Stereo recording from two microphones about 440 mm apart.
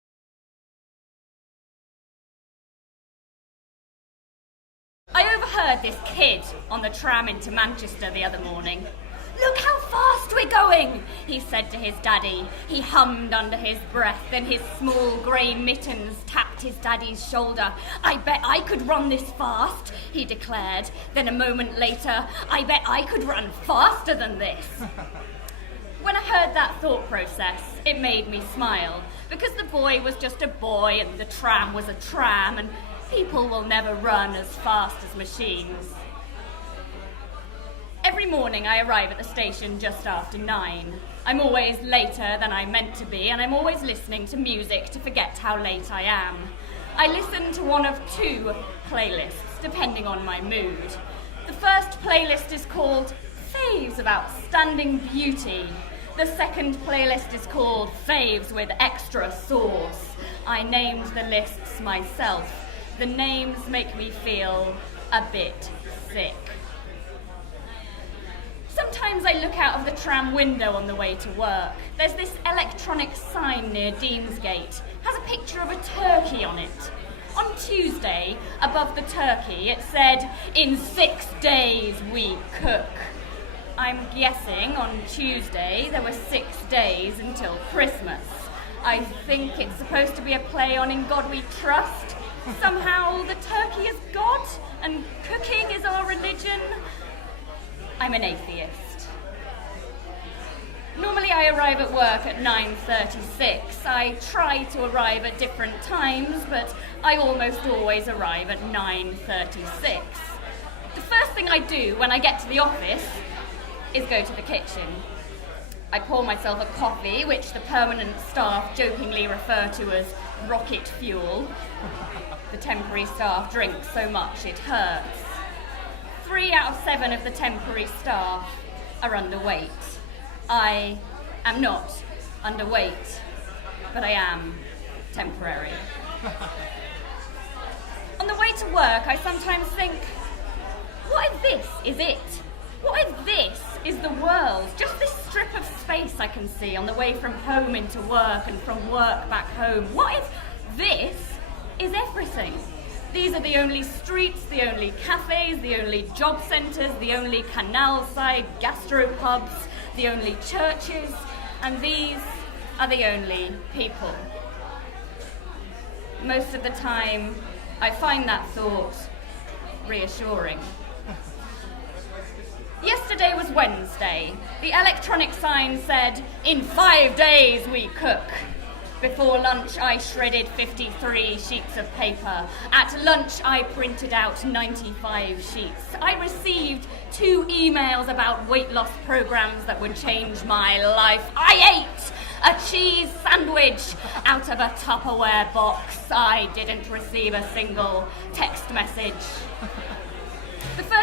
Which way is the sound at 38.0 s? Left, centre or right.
Left.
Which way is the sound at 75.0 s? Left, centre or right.
Left.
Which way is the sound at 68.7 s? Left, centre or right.
Left.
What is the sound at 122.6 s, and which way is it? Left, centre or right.
A woman's voice, left.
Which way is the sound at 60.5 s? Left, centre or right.
Left.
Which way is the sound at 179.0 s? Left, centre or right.
Left.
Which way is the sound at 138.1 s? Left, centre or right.
Left.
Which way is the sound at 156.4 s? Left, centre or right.
Left.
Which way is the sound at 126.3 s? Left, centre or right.
Left.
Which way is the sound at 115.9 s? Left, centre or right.
Left.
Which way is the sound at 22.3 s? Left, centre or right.
Left.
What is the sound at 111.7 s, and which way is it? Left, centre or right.
A woman's voice, left.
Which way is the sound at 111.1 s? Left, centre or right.
Left.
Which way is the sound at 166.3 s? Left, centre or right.
Left.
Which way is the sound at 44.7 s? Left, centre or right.
Left.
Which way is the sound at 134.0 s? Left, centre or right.
Left.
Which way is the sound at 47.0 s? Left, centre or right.
Left.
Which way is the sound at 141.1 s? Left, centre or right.
Left.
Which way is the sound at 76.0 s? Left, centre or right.
Left.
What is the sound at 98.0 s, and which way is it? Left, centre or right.
A woman's voice, left.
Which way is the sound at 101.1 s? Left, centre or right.
Left.